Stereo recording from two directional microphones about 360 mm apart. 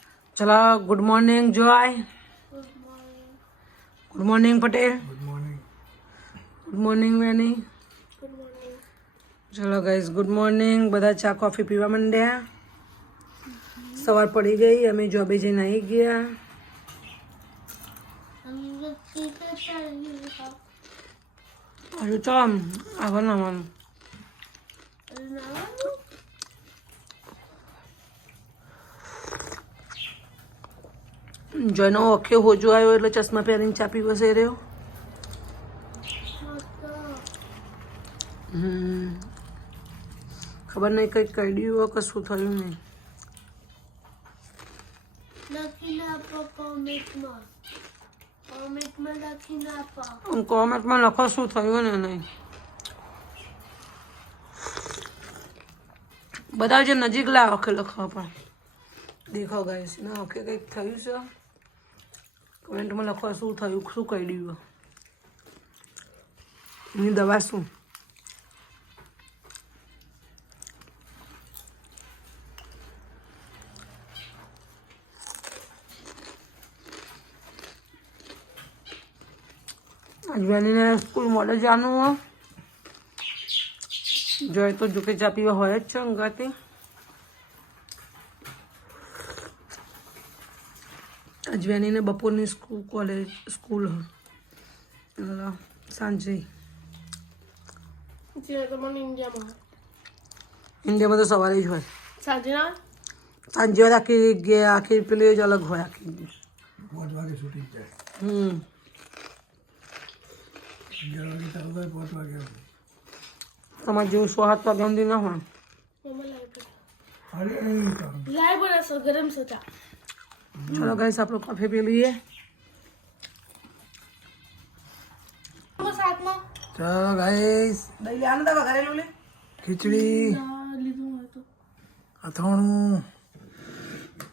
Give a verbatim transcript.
चला, good morning Joy. Good morning Patel. Good morning. Good morning વેની. Good morning. ચલો guys, good morning. બધા ચા coffee પીવા માંડ્યા. સવાર પડી ગઈ, અમે જોબે જઈને આવી ગયા. હજુ ચો આગળ નાવાનું. જોઈનો ઓકે હોજો આવ્યો એટલે ચશ્મા પહેરીને ચા પીવો છે રહ્યો. હમ ખબર નહીં કંઈક કડ્યું હોય કશું થયું નહીં. કોમેન્ટમાં લખો શું થયું ને નહીં. બધા જે નજીક લાવો કે લખો પણ દેખો ગાઈસ ના ઓકે કંઈક થયું છે. કમેન્ટમાં લખો શું થયું, શું કડ્યું, એની દવા શું. વેનીને સ્કૂલ મોડે જવાનું હોય. જોઈ તો જોકે ચા પીવા હોય જ છે અંગાથી. અજવેનીને બપોરની સ્કૂલ કોલેજ સ્કૂલ હોય સાંજે. ઇન્ડિયામાં ઇન્ડિયામાં તો સવારે જ હોય. સાંજે ના સાંજે આખી ગયા આખી પેલી જ અલગ હોય. આખી પાંચ વાગે છૂટી જાય. હમ તમારે જેવું સો સાત વાગ્યા સુધી ના હોય. ચલો ગાઈસ આપણે કોફી પી લઈએ. ચલો ગાઈસ ખીચડી અથાણું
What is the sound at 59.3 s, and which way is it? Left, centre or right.
Speech, centre.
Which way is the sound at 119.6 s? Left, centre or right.
Centre.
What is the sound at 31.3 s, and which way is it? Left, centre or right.
Speech, centre.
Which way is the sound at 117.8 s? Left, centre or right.
Centre.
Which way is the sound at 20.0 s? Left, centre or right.
Centre.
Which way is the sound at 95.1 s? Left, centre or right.
Centre.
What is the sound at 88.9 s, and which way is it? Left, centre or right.
Cat, centre.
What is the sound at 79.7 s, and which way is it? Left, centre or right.
Horse, centre.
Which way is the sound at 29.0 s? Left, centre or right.
Centre.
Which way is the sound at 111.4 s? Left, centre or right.
Centre.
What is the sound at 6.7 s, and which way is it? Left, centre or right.
Speech, centre.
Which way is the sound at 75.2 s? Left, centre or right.
Centre.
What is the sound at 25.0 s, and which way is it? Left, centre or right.
Chewing, centre.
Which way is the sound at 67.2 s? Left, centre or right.
Centre.